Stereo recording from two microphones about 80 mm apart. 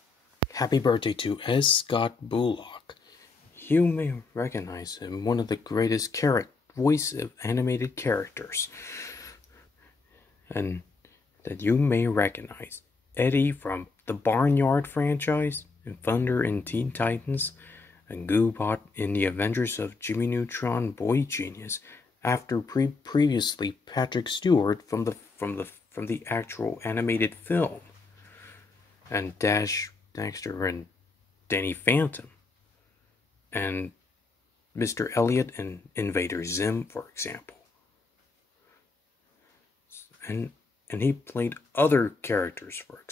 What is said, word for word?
Happy birthday to S. Scott Bullock. You may recognize him, one of the greatest char- voice of animated characters. And that you may recognize Eddie from the Barnyard franchise, and Thunder in Teen Titans, and Goobot in the Avengers of Jimmy Neutron Boy Genius, after pre previously Patrick Stewart from the from the from the actual animated film, and Dash Dexter and Danny Phantom, and Mister Elliot and Invader Zim, for example. And and he played other characters, for example.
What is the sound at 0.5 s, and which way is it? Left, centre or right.
Speech, left.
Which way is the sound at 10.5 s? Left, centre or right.
Left.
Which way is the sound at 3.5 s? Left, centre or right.
Left.